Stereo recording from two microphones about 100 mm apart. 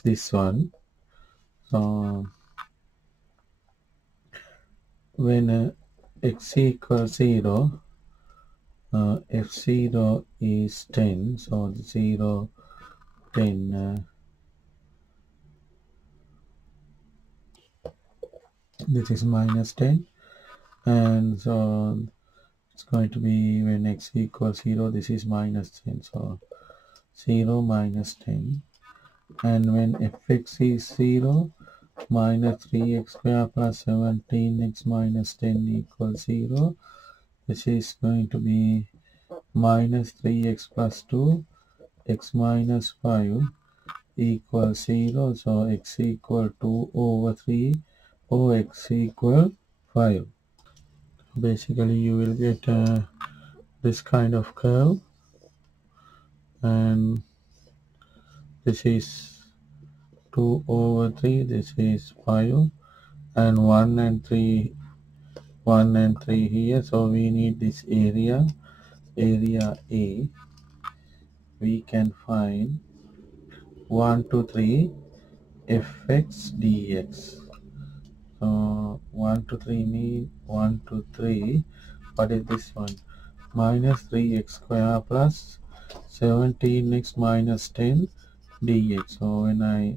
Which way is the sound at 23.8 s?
35° left (ahead or behind).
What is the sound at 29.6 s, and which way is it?
Speech, 45° left (ahead or behind).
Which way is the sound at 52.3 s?
25° left (ahead or behind).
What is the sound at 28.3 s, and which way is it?
Speech, 30° left (ahead or behind).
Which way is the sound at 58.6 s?
20° left (ahead or behind).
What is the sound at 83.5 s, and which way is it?
Speech, centre (ahead or behind).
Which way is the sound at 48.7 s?
35° left (ahead or behind).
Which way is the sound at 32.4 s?
30° left (ahead or behind).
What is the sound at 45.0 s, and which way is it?
Speech, 10° left (ahead or behind).